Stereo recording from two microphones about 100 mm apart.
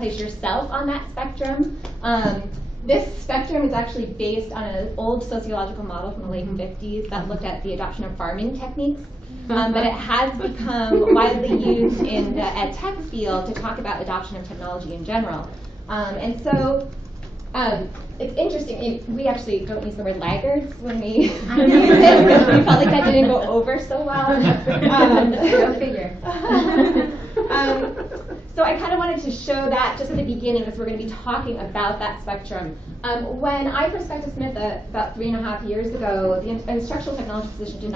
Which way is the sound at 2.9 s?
10° left (ahead or behind).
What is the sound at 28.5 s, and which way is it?
A woman's voice, 15° left (ahead or behind).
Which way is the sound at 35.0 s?
10° left (ahead or behind).